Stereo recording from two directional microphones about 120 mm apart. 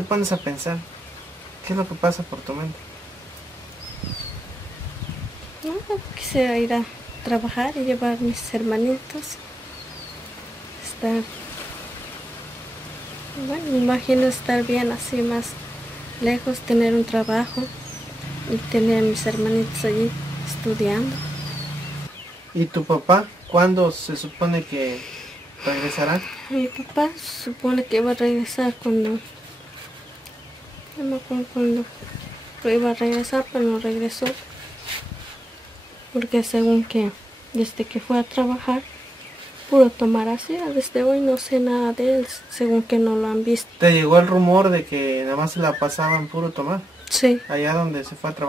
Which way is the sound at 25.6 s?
5° left (ahead or behind).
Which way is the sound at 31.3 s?
5° left (ahead or behind).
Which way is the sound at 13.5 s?
Centre (ahead or behind).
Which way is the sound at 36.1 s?
Centre (ahead or behind).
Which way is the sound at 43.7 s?
25° right (ahead or behind).